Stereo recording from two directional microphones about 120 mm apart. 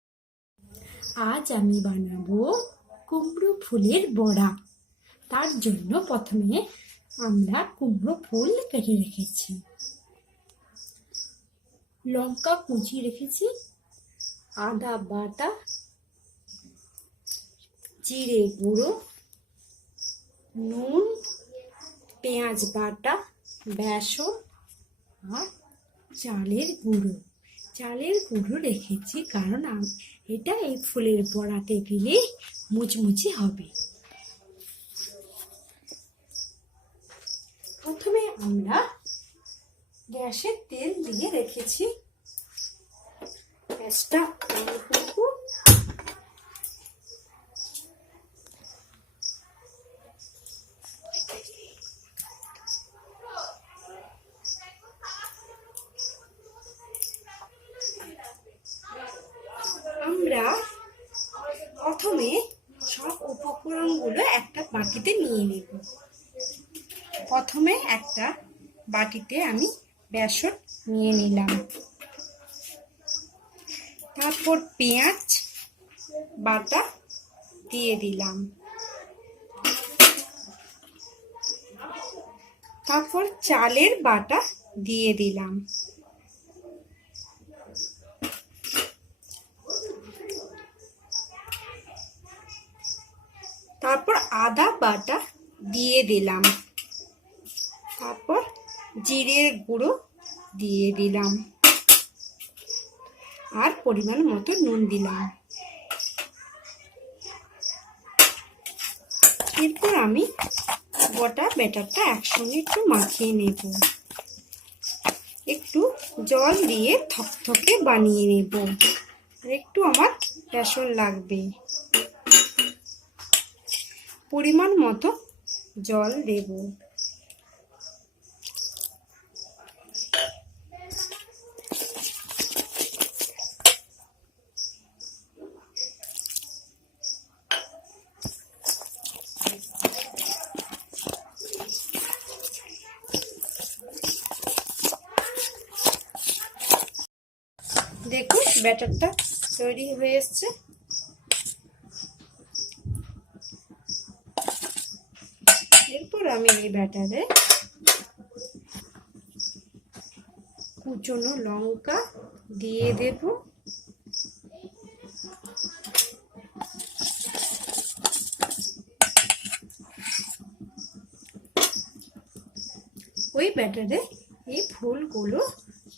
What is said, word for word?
আজ আমি বানাবো কুমড়ো ফুলের বড়া। তার জন্য প্রথমে আমরা কুমড়ো ফুল কেটে রেখেছি, লঙ্কা কুচি রেখেছি, আদা বাটা, জিরে গুঁড়ো, নুন, পেঁয়াজ বাটা, বেসন আর চালের গুঁড়ো। চালের গুঁড়ো রেখেছি কারণ এটা এই ফুলের বড়াতে দিলে মুচমুচে হবে। প্রথমে আমরা গ্যাসে তেল দিয়ে রেখেছি, গ্যাসটা অন করব। আমরা প্রথমে সব উপকরণগুলো একটা বাটিতে নিয়ে নেব। প্রথমে একটা বাটিতে আমি বেসন নিয়ে নিলাম, তারপর পেঁয়াজ বাটা দিয়ে দিলাম, তারপর চালের বাটা দিয়ে দিলাম, তারপর আদা বাটা দিয়ে দিলাম, তারপর জিরের গুঁড়ো দিয়ে দিলাম আর পরিমাণ মতো নুন দিলাম। এরপর আমি গোটা ব্যাটারটা একসঙ্গে একটু মাখিয়ে নেব, একটু জল দিয়ে থকথকে বানিয়ে নেব। আর একটু আমার বেসন লাগবে, পরিমাণ মতো জল দেব। দেখুন ব্যাটারটা তৈরি হয়ে এসছে। এরপর আমি এই ব্যাটারে কুচনো লঙ্কা দিয়ে দেব, ওই ব্যাটারে এই ফুলগুলো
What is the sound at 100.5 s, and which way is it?
Music, 75° right (ahead or behind).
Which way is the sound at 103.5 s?
60° right (ahead or behind).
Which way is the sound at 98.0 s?
50° right (ahead or behind).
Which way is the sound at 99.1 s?
75° right (ahead or behind).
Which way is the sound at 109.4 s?
Centre (ahead or behind).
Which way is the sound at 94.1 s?
75° right (ahead or behind).